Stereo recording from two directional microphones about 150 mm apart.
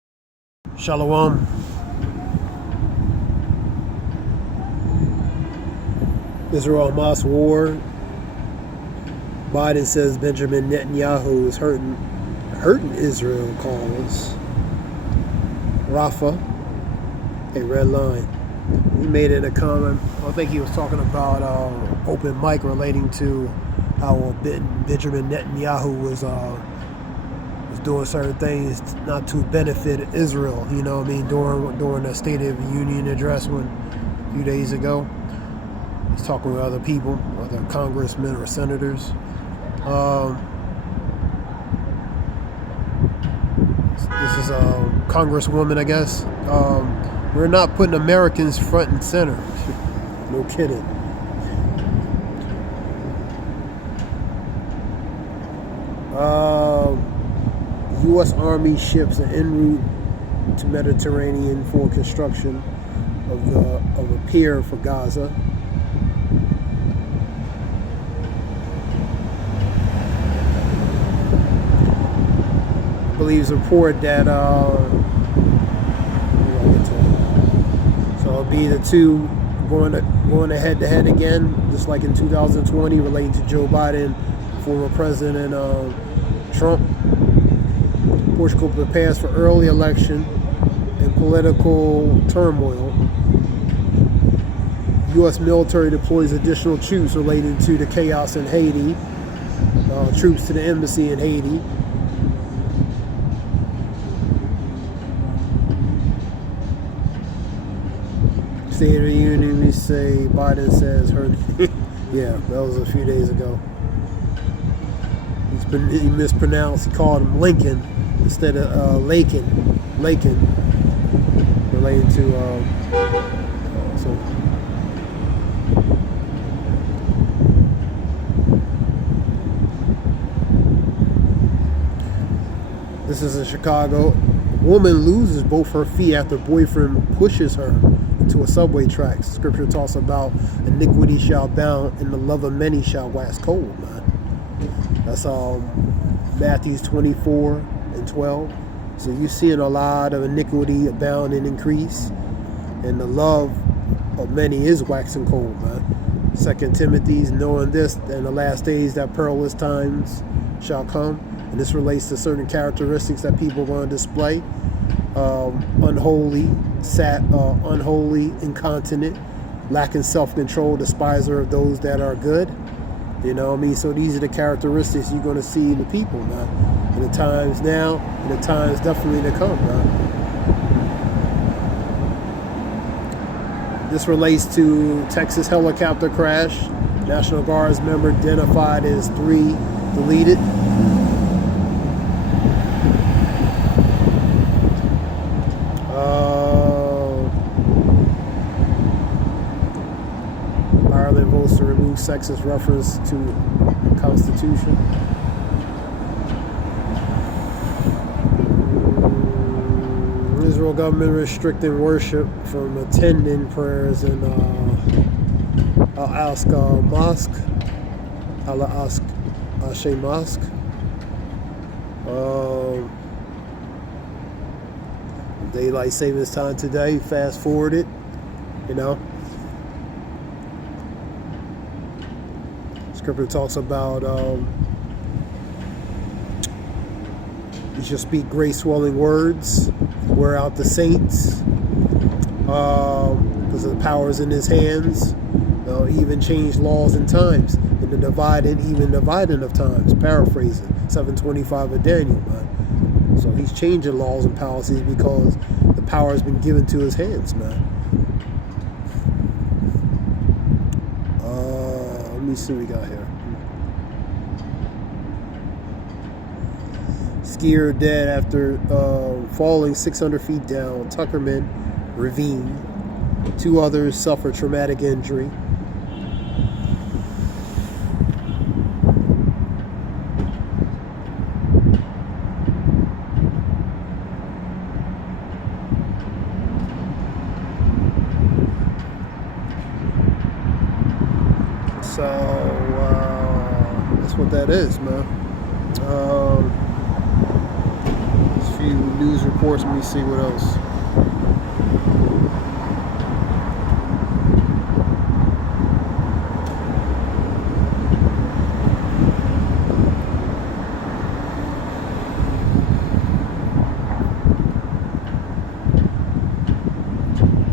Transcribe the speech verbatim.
Shalom. Israel-Hamas war. Biden says Benjamin Netanyahu is hurting, hurting Israel, calls Rafah a red line. He made it a comment. I think he was talking about uh, open mic relating to how Benjamin Netanyahu was uh, was doing certain things not to benefit Israel. You know what I mean? During during the State of the Union address one a few days ago, he's talking with other people, other congressmen or senators. Um, this is a congresswoman, I guess. Um, we're not putting Americans front and center. No kidding. Uh, U S Army ships are en route to Mediterranean for construction of the of a pier for Gaza. I believe it's a report that uh, so it'll be the two going to, going head to head again, just like in two thousand twenty, relating to Joe Biden, former President uh, Trump. Portugal prepares for early election and political turmoil. U S military deploys additional troops relating to the chaos in Haiti. Uh, troops to the embassy in Haiti. State of the Union, we say Biden says hurt. Yeah, that was a few days ago. He's been, he mispronounced. He called him Lincoln instead of uh, Lakin. Lakin, related to. Uh, uh, so. This is in Chicago. Woman loses both her feet after boyfriend pushes her into a subway track. Scripture talks about iniquity shall abound and the love of many shall wax cold, man. That's um Matthew twenty-four and twelve. So you're seeing a lot of iniquity abound and increase, and the love of many is waxing cold, man. Second Timothy, knowing this, in the last days that perilous times shall come. And this relates to certain characteristics that people are going to display. Um, unholy, sat, uh, unholy, incontinent, lacking self-control, despiser of those that are good. You know what I mean? So these are the characteristics you're going to see in the people, man. In the times now, and the times definitely to come, man. This relates to Texas helicopter crash. National Guards member identified as three deleted. Uh, Ireland votes to remove sexist reference to the Constitution. Israel government restricting worship from attending prayers in uh, Al-Aqsa Mosque, Al-Aqsa Mosque. Um, daylight savings time today. Fast forwarded, you know. Scripture talks about um, you should speak grace-swelling words. Wear out the saints, because um, the power is in his hands. Uh, even change laws and times, in the dividing, even dividing of times. Paraphrasing seven twenty-five of Daniel, man. So he's changing laws and policies because the power has been given to his hands, man. Uh, let me see what we got here. Skier dead after uh, falling six hundred feet down Tuckerman Ravine. Two others suffered traumatic injury. So uh, that's what that is, man. Um, Few news reports. Let me see what else.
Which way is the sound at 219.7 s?
25° right (ahead or behind).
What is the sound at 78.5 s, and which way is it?
Speech, 20° right (ahead or behind).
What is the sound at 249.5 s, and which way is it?
Speech, 25° right (ahead or behind).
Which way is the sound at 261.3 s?
25° right (ahead or behind).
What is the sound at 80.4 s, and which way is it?
Speech, 20° right (ahead or behind).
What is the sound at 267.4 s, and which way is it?
Speech, 25° right (ahead or behind).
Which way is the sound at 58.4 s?
20° right (ahead or behind).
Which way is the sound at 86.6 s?
20° right (ahead or behind).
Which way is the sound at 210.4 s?
20° right (ahead or behind).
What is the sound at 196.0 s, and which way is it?
Vehicle, 25° right (ahead or behind).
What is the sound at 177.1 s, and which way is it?
Speech, 25° right (ahead or behind).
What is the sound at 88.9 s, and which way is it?
Speech, 20° right (ahead or behind).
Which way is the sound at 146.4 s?
25° right (ahead or behind).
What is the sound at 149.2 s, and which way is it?
Speech, 25° right (ahead or behind).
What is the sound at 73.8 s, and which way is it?
Speech, 20° right (ahead or behind).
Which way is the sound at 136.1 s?
25° right (ahead or behind).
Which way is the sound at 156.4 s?
25° right (ahead or behind).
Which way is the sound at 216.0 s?
20° right (ahead or behind).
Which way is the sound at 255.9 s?
20° right (ahead or behind).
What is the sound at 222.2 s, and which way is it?
Speech, 20° right (ahead or behind).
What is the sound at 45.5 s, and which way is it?
Speech, 30° right (ahead or behind).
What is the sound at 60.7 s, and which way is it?
Speech, 20° right (ahead or behind).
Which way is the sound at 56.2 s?
15° right (ahead or behind).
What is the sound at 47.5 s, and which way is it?
Speech, 25° right (ahead or behind).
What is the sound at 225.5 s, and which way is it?
Speech, 25° right (ahead or behind).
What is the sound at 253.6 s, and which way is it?
Speech, 20° right (ahead or behind).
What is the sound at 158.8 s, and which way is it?
Speech, 20° right (ahead or behind).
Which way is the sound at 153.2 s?
25° right (ahead or behind).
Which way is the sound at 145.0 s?
25° right (ahead or behind).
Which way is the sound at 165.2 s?
25° right (ahead or behind).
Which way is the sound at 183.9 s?
20° right (ahead or behind).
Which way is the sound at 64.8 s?
20° right (ahead or behind).